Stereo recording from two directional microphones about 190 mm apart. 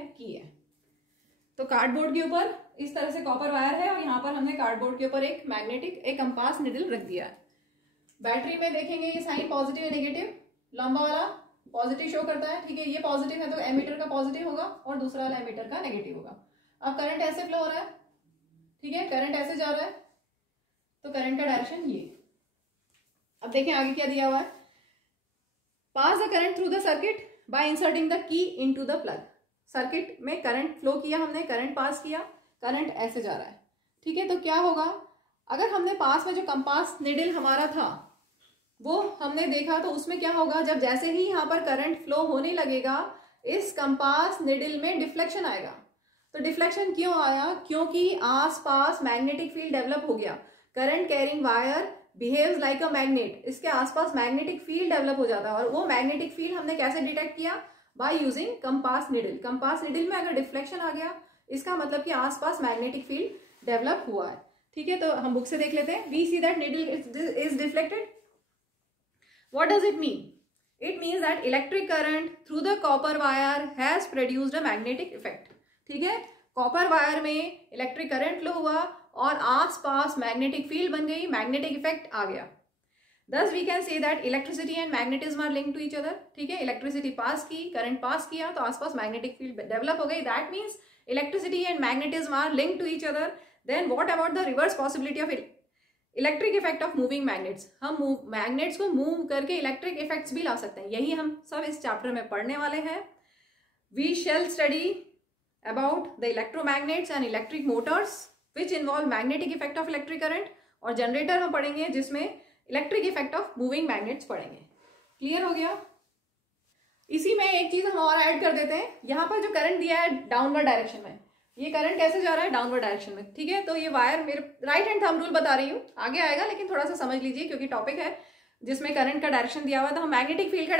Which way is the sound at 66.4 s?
25° right (ahead or behind).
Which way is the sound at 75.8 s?
20° right (ahead or behind).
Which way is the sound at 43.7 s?
20° right (ahead or behind).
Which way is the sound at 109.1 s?
Centre (ahead or behind).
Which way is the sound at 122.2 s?
5° left (ahead or behind).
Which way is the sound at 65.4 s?
40° right (ahead or behind).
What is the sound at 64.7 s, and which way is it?
A woman's voice, 40° right (ahead or behind).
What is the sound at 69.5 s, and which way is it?
A woman's voice, 5° left (ahead or behind).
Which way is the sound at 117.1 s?
35° right (ahead or behind).